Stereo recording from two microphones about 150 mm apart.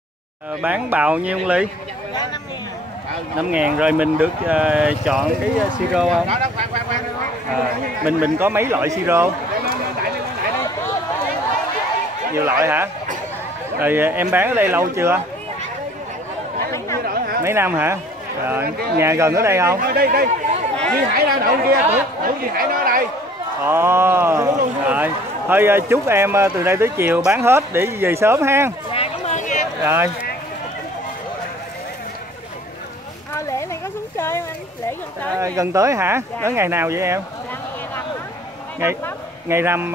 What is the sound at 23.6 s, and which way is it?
Speech, 15° right (ahead or behind).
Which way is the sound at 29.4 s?
55° left (ahead or behind).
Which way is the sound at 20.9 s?
75° right (ahead or behind).